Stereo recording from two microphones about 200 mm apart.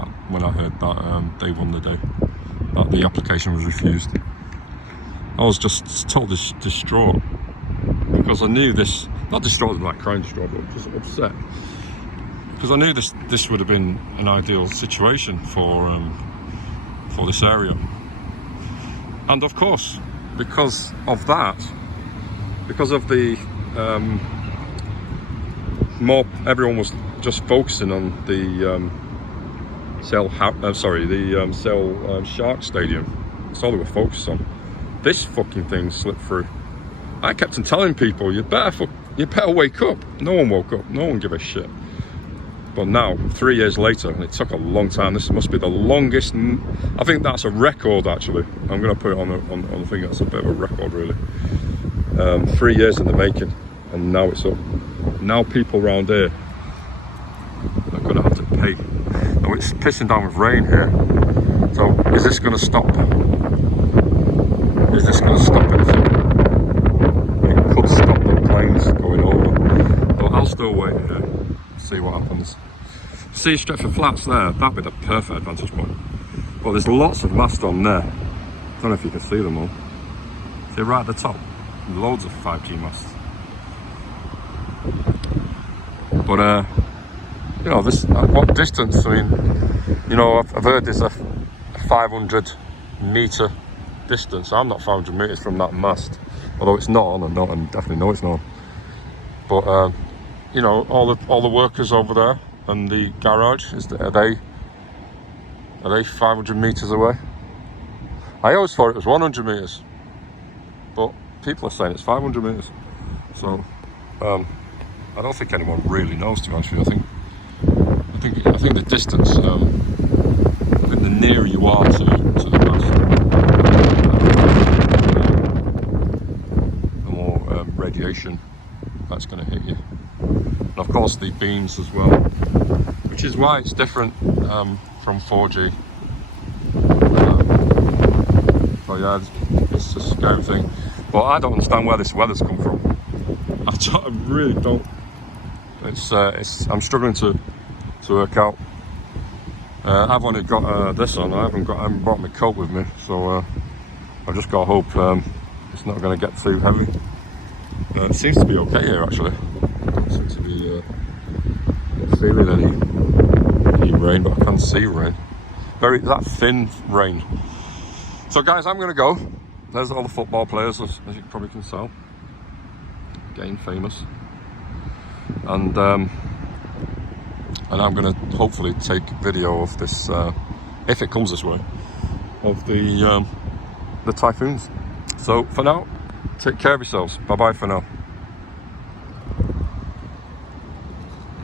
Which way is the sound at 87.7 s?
10° right (ahead or behind).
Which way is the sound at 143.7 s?
30° right (ahead or behind).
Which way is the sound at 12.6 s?
40° right (ahead or behind).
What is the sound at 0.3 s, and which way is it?
Speech, 30° right (ahead or behind).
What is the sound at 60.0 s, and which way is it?
Speech, 10° right (ahead or behind).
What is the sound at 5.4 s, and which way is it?
Speech, 20° right (ahead or behind).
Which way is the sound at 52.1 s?
Centre (ahead or behind).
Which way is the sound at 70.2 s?
5° right (ahead or behind).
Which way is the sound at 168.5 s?
20° right (ahead or behind).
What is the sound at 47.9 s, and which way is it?
Speech, 5° right (ahead or behind).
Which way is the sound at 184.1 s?
15° right (ahead or behind).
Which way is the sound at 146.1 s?
20° right (ahead or behind).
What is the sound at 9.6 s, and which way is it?
Speech, 10° right (ahead or behind).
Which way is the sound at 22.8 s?
5° right (ahead or behind).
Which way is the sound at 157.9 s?
45° right (ahead or behind).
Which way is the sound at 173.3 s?
5° right (ahead or behind).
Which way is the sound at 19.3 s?
45° right (ahead or behind).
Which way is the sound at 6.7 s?
30° right (ahead or behind).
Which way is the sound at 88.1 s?
20° right (ahead or behind).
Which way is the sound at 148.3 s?
15° right (ahead or behind).